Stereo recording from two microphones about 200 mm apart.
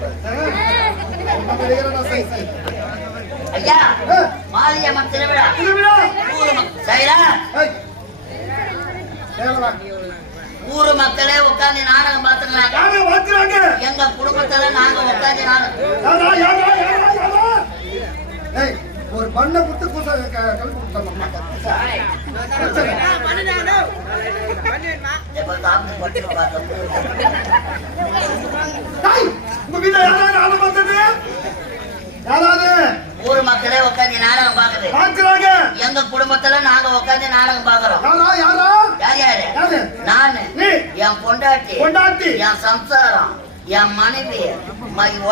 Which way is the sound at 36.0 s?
55° left (ahead or behind).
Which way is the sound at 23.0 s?
60° right (ahead or behind).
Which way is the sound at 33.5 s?
55° left (ahead or behind).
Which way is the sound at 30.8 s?
55° left (ahead or behind).